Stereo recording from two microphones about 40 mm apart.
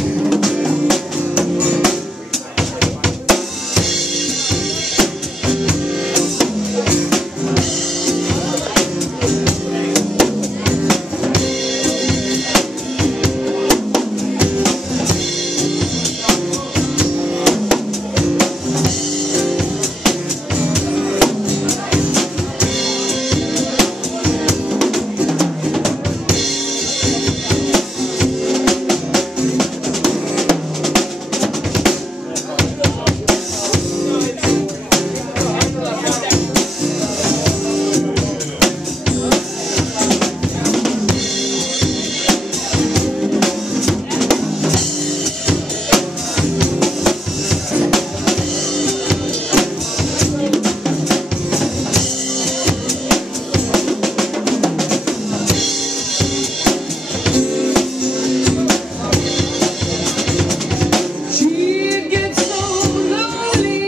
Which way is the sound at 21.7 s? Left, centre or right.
Centre.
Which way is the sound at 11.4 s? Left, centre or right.
Centre.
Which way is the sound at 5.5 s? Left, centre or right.
Centre.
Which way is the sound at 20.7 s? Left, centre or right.
Right.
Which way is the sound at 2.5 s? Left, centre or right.
Centre.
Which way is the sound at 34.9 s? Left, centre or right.
Centre.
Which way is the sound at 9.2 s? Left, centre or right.
Centre.